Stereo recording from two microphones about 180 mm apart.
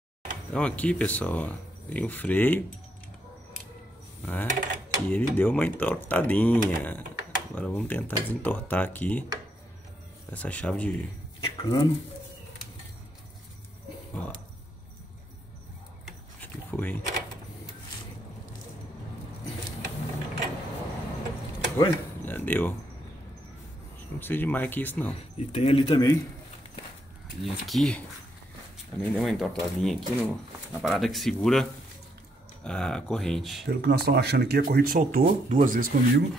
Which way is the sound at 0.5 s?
5° left (ahead or behind).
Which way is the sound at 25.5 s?
30° left (ahead or behind).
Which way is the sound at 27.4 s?
Centre (ahead or behind).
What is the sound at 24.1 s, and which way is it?
Speech, 10° left (ahead or behind).